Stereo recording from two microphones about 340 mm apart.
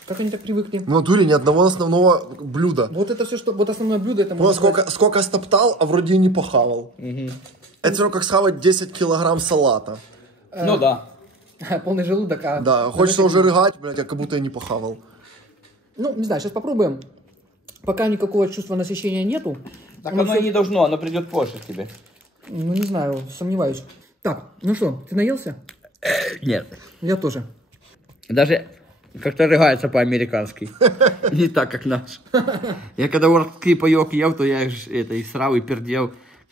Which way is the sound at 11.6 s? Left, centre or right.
Centre.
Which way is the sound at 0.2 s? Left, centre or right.
Centre.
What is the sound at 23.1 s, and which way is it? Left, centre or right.
A man's voice, centre.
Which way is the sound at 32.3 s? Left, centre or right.
Centre.